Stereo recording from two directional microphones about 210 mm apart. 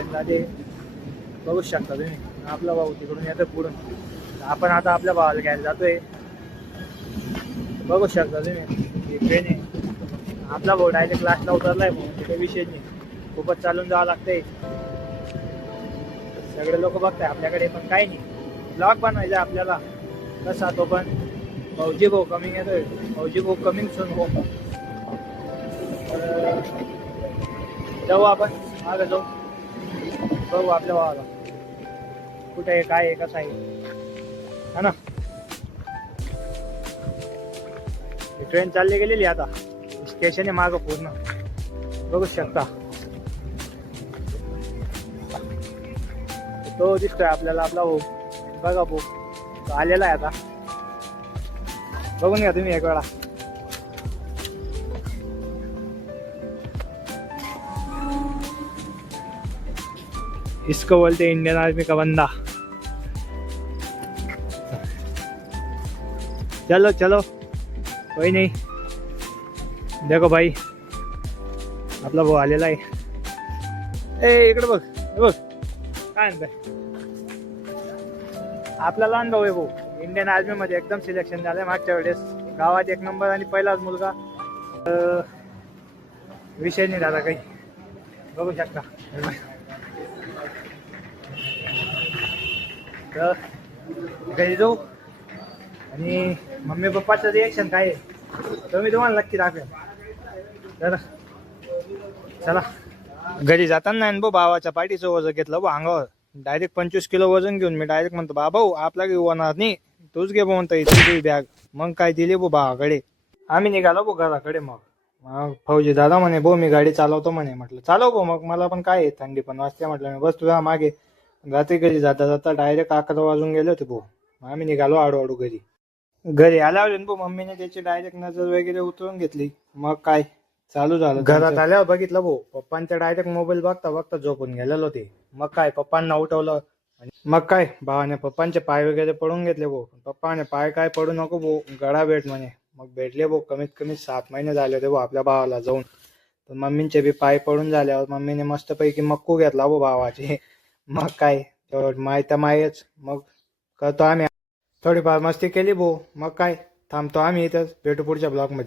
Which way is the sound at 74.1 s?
15° right (ahead or behind).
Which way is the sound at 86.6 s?
15° right (ahead or behind).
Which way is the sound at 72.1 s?
15° right (ahead or behind).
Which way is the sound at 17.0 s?
15° right (ahead or behind).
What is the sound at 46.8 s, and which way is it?
Speech, 15° right (ahead or behind).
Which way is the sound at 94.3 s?
10° right (ahead or behind).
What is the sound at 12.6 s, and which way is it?
Speech, 90° right.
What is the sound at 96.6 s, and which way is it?
Speech, 15° right (ahead or behind).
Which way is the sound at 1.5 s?
20° right (ahead or behind).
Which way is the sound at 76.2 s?
60° right (ahead or behind).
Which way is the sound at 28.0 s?
20° right (ahead or behind).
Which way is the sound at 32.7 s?
15° right (ahead or behind).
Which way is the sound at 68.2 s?
10° right (ahead or behind).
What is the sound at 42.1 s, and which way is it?
Speech, 15° right (ahead or behind).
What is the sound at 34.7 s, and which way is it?
Speech, 20° right (ahead or behind).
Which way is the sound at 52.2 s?
15° right (ahead or behind).